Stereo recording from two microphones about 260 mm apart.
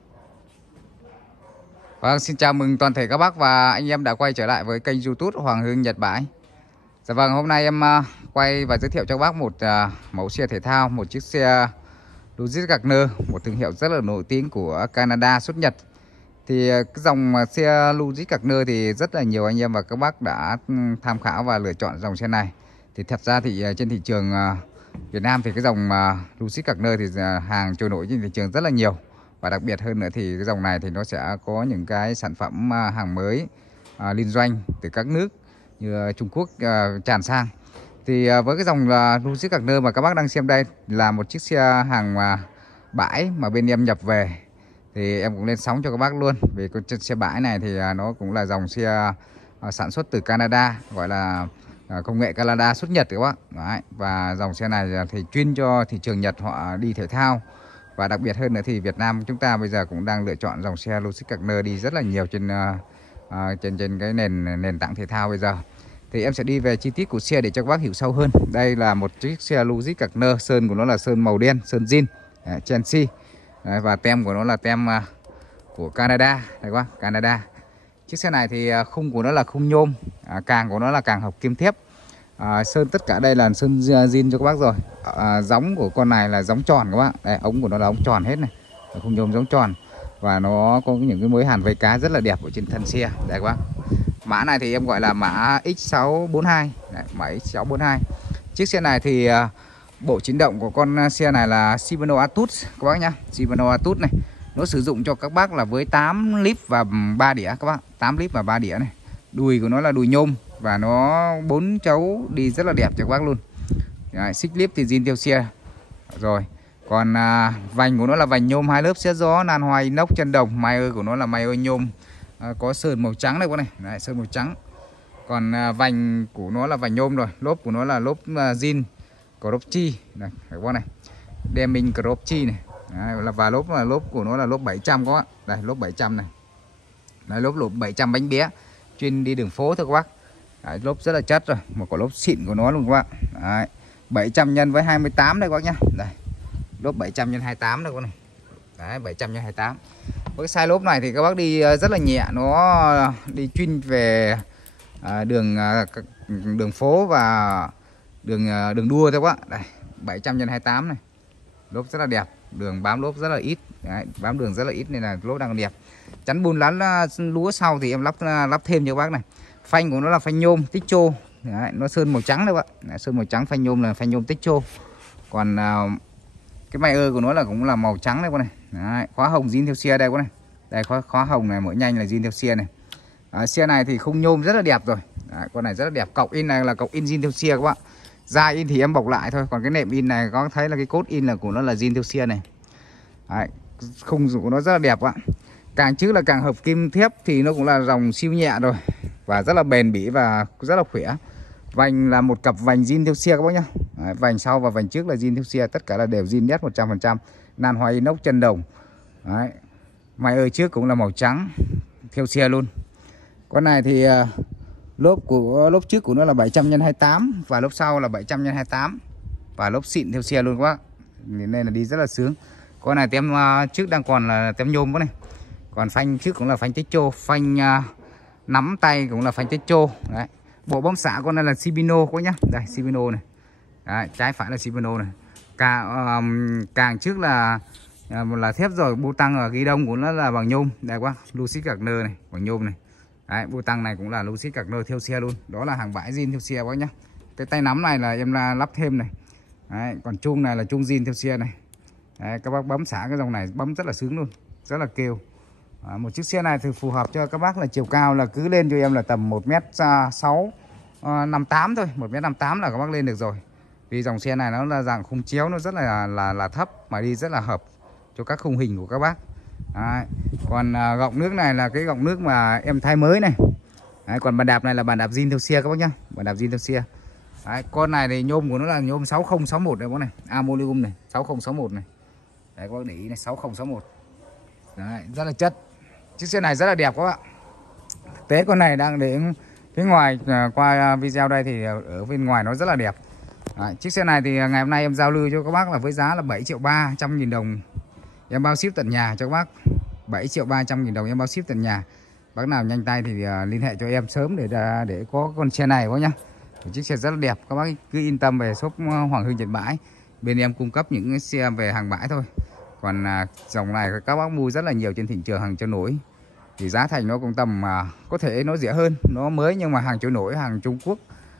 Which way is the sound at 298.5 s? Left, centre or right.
Centre.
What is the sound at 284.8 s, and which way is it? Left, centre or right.
A man's voice, centre.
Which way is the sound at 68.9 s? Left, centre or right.
Centre.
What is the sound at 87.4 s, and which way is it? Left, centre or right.
Speech, right.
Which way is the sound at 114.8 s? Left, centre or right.
Centre.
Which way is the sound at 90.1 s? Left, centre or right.
Right.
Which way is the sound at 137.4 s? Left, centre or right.
Centre.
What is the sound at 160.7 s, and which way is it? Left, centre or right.
A man's voice, centre.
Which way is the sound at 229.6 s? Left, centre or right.
Centre.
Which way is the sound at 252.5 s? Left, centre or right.
Centre.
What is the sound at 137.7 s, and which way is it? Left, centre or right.
A man's voice, centre.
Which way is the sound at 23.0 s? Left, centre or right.
Centre.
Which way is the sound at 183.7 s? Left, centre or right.
Centre.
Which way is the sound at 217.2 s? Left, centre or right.
Centre.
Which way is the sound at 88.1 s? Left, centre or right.
Centre.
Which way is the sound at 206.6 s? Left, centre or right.
Centre.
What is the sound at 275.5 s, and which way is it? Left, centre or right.
A man's voice, centre.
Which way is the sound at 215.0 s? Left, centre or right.
Right.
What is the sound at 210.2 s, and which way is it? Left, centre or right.
Speech, centre.